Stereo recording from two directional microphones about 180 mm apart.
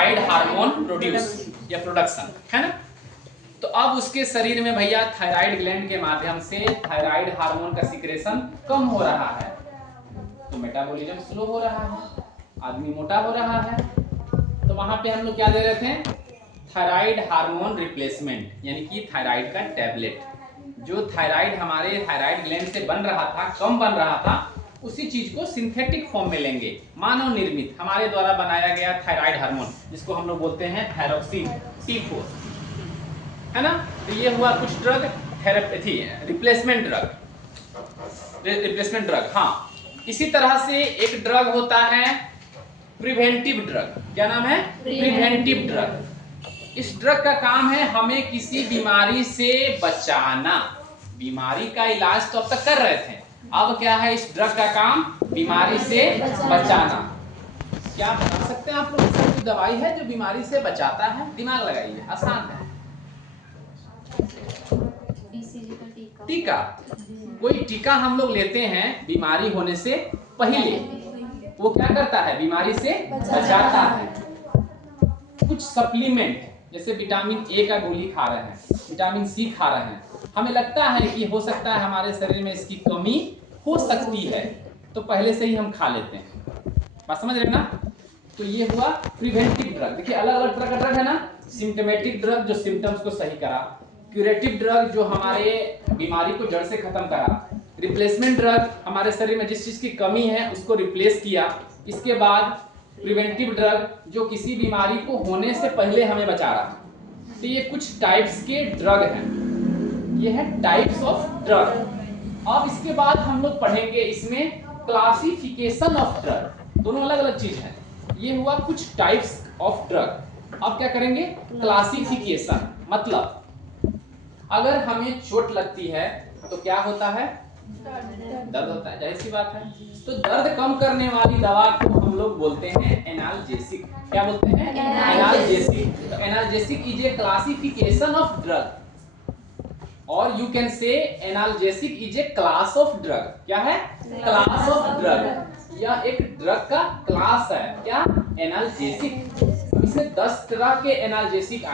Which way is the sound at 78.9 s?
25° right (ahead or behind).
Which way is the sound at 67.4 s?
15° right (ahead or behind).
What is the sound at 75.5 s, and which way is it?
A woman's voice, 25° right (ahead or behind).